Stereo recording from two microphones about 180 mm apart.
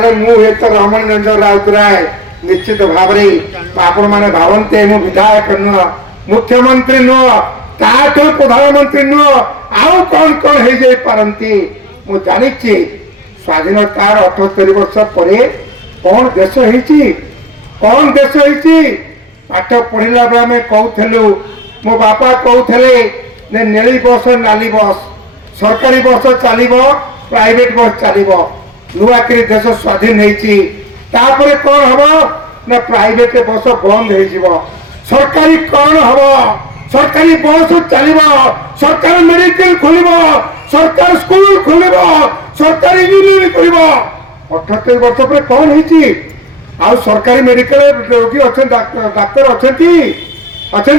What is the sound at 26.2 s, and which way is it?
Speech, 40° right (ahead or behind).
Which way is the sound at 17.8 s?
45° right (ahead or behind).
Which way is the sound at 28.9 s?
40° right (ahead or behind).